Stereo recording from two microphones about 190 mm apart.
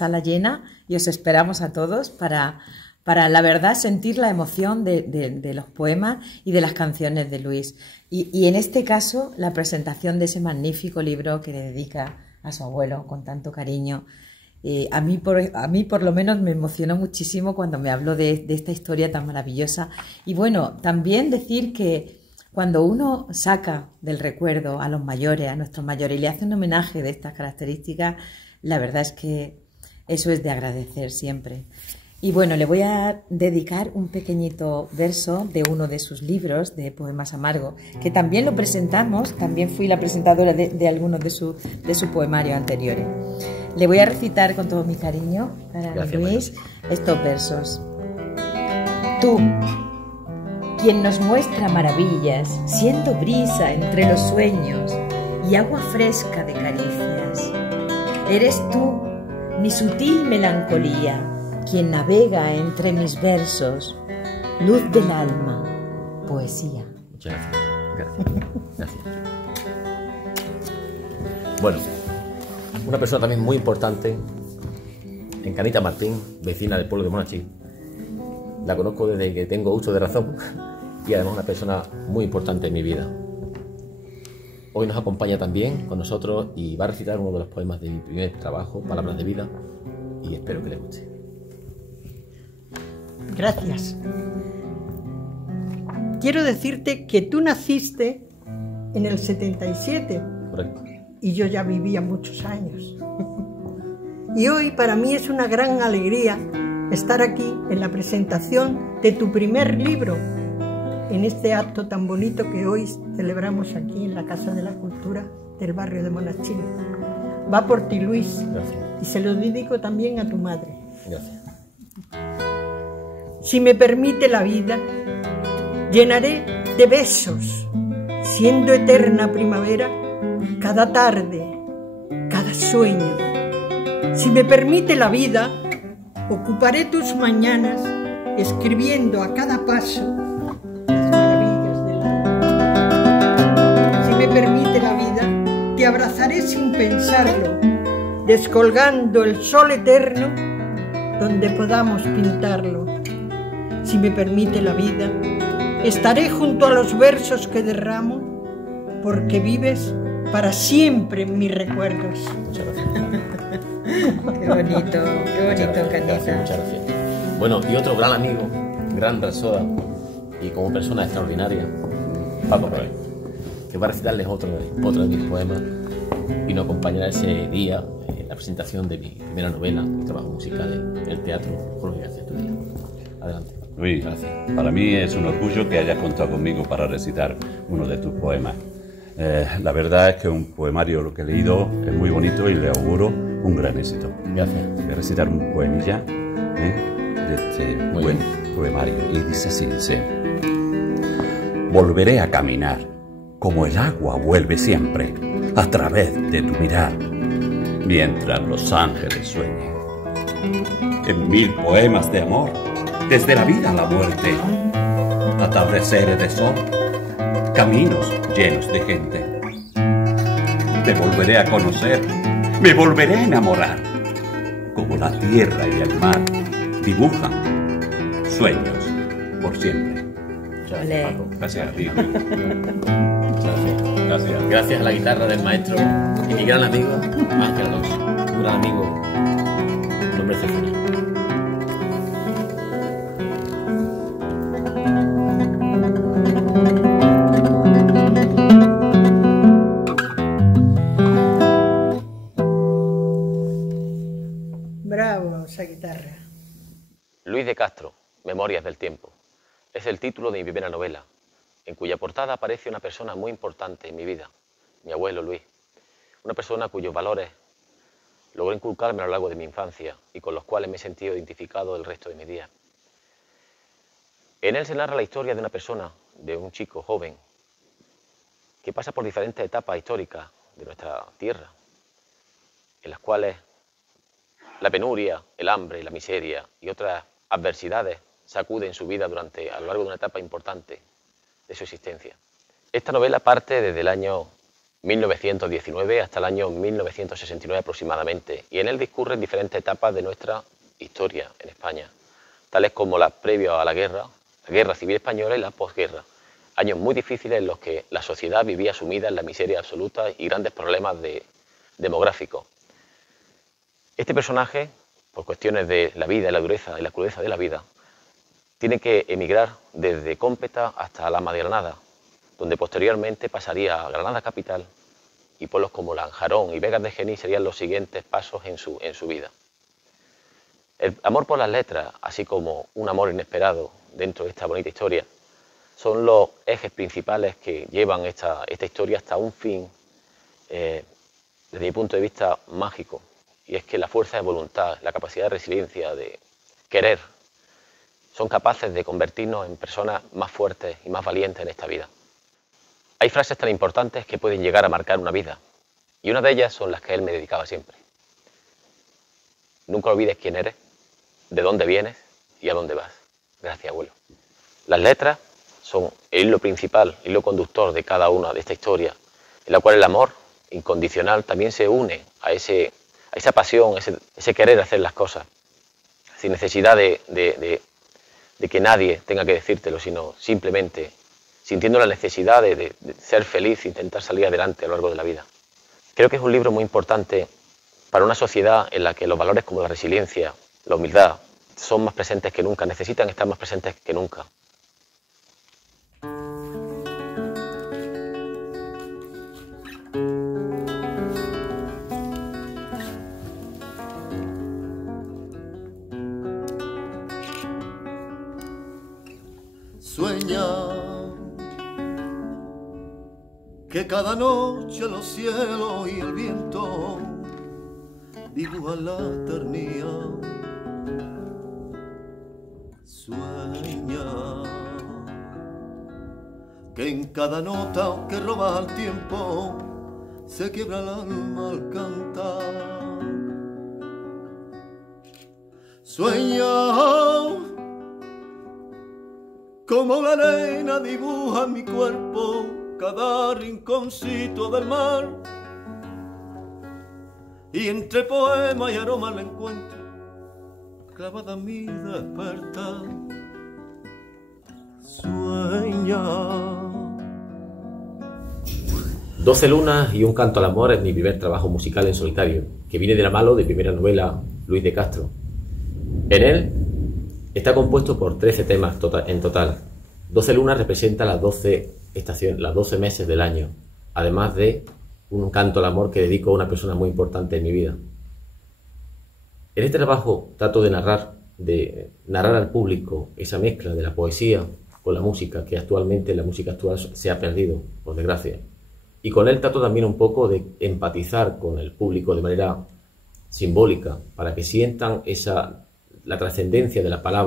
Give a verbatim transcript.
sala llena y os esperamos a todos para, para la verdad, sentir la emoción de, de, de los poemas y de las canciones de Luis. Y, y en este caso, la presentación de ese magnífico libro que le dedica a su abuelo con tanto cariño. Eh, a, mí por, a mí por lo menos me emocionó muchísimo cuando me habló de, de esta historia tan maravillosa. Y bueno, también decir que cuando uno saca del recuerdo a los mayores, a nuestros mayores, y le hace un homenaje de estas características, la verdad es que eso es de agradecer siempre. Y bueno, le voy a dedicar un pequeñito verso de uno de sus libros de poemas amargos, que también lo presentamos, también fui la presentadora de, de algunos de sus de su poemarios anteriores. Le voy a recitar con todo mi cariño para Gracias, Luis estos versos. Tú, quien nos muestra maravillas, siendo brisa entre los sueños y agua fresca de caricias, eres tú, mi sutil melancolía, quien navega entre mis versos, luz del alma, poesía. Muchas gracias. Gracias. Gracias. Bueno, una persona también muy importante, Encarnita Martín, vecina del pueblo de Monachí. La conozco desde que tengo uso de razón y además una persona muy importante en mi vida. Hoy nos acompaña también con nosotros y va a recitar uno de los poemas de mi primer trabajo, Palabras de Vida, y espero que le guste. Gracias. Quiero decirte que tú naciste en el setenta y siete. Correcto. Y yo ya vivía muchos años. Y hoy para mí es una gran alegría estar aquí en la presentación de tu primer libro, en este acto tan bonito que hoy celebramos aquí en la Casa de la Cultura del barrio de Monachí. Va por ti, Luis. Gracias. Y se lo dedico también a tu madre. Gracias. Si me permite la vida, llenaré de besos, siendo eterna primavera, cada tarde, cada sueño. Si me permite la vida, ocuparé tus mañanas escribiendo a cada paso las maravillas del alma. Si me permite la vida, te abrazaré sin pensarlo, descolgando el sol eterno donde podamos pintarlo. Si me permite la vida, estaré junto a los versos que derramo, porque vives para siempre en mis recuerdos. Muchas gracias. Qué bonito, qué bonito, Encarnita. Muchas gracias. Bueno, y otro gran amigo, gran persona y como persona extraordinaria, Paco Roel, que va a recitarles otro, otro de mis poemas y nos acompañará ese día en la presentación de mi primera novela, mi trabajo musical en el teatro Jorge García Tudela. Adelante. Luis, gracias. Para mí es un orgullo que hayas contado conmigo para recitar uno de tus poemas. Eh, la verdad es que un poemario lo que he leído es muy bonito y le auguro un gran éxito. Gracias. Voy a recitar un poemilla ¿eh? de este muy buen bien. poemario y dice así, dice: volveré a caminar como el agua vuelve siempre a través de tu mirar mientras los ángeles sueñen. En mil poemas de amor, desde la vida a la muerte, atardeceres de sol, caminos llenos de gente. Te volveré a conocer, me volveré a enamorar, como la tierra y el mar dibujan sueños por siempre. Gracias, Paco. Gracias a ti. Gracias. Gracias. Gracias a la guitarra del maestro y mi gran amigo Ángel Alonso, un gran amigo, un hombre excepcional. Bravo, esa guitarra. Luis de Castro, Memorias del tiempo. Es el título de mi primera novela, en cuya portada aparece una persona muy importante en mi vida, mi abuelo Luis, una persona cuyos valores logró inculcarme a lo largo de mi infancia y con los cuales me he sentido identificado el resto de mi día. En él se narra la historia de una persona, de un chico joven, que pasa por diferentes etapas históricas de nuestra tierra, en las cuales la penuria, el hambre, la miseria y otras adversidades sacuden su vida durante, a lo largo de una etapa importante de su existencia. Esta novela parte desde el año mil novecientos diecinueve hasta el año mil novecientos sesenta y nueve aproximadamente, y en él discurren diferentes etapas de nuestra historia en España, tales como las previas a la guerra, la guerra civil española y la posguerra, años muy difíciles en los que la sociedad vivía sumida en la miseria absoluta y grandes problemas de, demográficos. Este personaje, por cuestiones de la vida y la dureza y la crudeza de la vida, tiene que emigrar desde Cómpeta hasta Alhama de Granada, donde posteriormente pasaría a Granada capital, y pueblos como Lanjarón y Vegas de Genís serían los siguientes pasos en su, en su vida. El amor por las letras, así como un amor inesperado dentro de esta bonita historia, son los ejes principales que llevan esta, esta historia hasta un fin, eh, desde mi punto de vista, mágico. Y es que la fuerza de voluntad, la capacidad de resiliencia, de querer, son capaces de convertirnos en personas más fuertes y más valientes en esta vida. Hay frases tan importantes que pueden llegar a marcar una vida, y una de ellas son las que él me dedicaba siempre. Nunca olvides quién eres, de dónde vienes y a dónde vas. Gracias, abuelo. Las letras son el hilo principal, el hilo conductor de cada una de esta historia, en la cual el amor incondicional también se une a, ese, a esa pasión, ese, ese querer hacer las cosas, sin necesidad de, de, de, de que nadie tenga que decírtelo, sino simplemente sintiendo la necesidad de, de, de ser feliz e intentar salir adelante a lo largo de la vida. Creo que es un libro muy importante para una sociedad en la que los valores como la resiliencia, la humildad, son más presentes que nunca, necesitan estar más presentes que nunca. Sueña que cada noche los cielos y el viento dibujan la eternidad. Sueña que en cada nota que roba al tiempo se quiebra el alma al cantar. Sueña como la arena dibuja en mi cuerpo cada rinconcito del mar, y entre poema y aroma la encuentro clavada en mi despertar. Sueña. Doce lunas y un canto al amor es mi primer trabajo musical en solitario, que viene de la mano de primera novela Luis de Castro. En él está compuesto por trece temas en total. doce lunas representa las doce estaciones, las doce meses del año, además de un canto al amor que dedico a una persona muy importante en mi vida. En este trabajo trato de narrar, de narrar al público esa mezcla de la poesía con la música, que actualmente la música actual se ha perdido, por desgracia. Y con él trato también un poco de empatizar con el público de manera simbólica, para que sientan esa, la trascendencia de la palabra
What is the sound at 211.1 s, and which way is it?
Speech, 25° left (ahead or behind).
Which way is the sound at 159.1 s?
Centre (ahead or behind).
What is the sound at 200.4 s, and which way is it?
Music, 60° right (ahead or behind).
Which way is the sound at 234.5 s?
45° left (ahead or behind).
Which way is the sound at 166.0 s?
20° left (ahead or behind).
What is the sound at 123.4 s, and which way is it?
Speech, 10° right (ahead or behind).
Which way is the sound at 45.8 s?
5° left (ahead or behind).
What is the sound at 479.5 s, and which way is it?
Speech, 10° right (ahead or behind).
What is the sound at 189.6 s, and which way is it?
Speech, 15° right (ahead or behind).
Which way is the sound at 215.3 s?
55° left (ahead or behind).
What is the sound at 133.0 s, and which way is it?
Music, 65° right (ahead or behind).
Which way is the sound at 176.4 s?
25° left (ahead or behind).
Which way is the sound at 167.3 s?
25° left (ahead or behind).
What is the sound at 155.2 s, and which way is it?
Music, 55° right (ahead or behind).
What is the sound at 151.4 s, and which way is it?
Speech, 10° right (ahead or behind).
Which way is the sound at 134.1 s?
10° right (ahead or behind).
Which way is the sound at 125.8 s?
10° right (ahead or behind).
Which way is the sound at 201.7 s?
20° right (ahead or behind).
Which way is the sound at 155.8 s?
Centre (ahead or behind).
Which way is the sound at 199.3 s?
20° right (ahead or behind).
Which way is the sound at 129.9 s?
65° right (ahead or behind).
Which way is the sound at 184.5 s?
Centre (ahead or behind).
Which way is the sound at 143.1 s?
15° left (ahead or behind).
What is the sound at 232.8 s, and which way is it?
Music, 40° right (ahead or behind).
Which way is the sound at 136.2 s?
60° left (ahead or behind).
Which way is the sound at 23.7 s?
20° left (ahead or behind).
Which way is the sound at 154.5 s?
Centre (ahead or behind).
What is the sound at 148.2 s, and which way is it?
Speech, 5° left (ahead or behind).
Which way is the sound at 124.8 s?
70° right (ahead or behind).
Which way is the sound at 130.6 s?
10° right (ahead or behind).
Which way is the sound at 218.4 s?
35° left (ahead or behind).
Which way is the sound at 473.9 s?
10° right (ahead or behind).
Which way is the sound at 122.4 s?
60° right (ahead or behind).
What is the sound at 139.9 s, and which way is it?
Music, centre (ahead or behind).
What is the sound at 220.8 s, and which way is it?
Speech, 10° left (ahead or behind).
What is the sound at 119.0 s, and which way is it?
Speech, 10° right (ahead or behind).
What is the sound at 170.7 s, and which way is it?
Speech, 25° left (ahead or behind).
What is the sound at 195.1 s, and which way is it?
Speech, 15° right (ahead or behind).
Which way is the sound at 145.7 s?
65° left (ahead or behind).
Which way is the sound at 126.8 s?
10° right (ahead or behind).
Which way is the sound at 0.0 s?
20° left (ahead or behind).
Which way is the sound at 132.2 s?
10° right (ahead or behind).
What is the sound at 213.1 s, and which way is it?
Speech, 55° left (ahead or behind).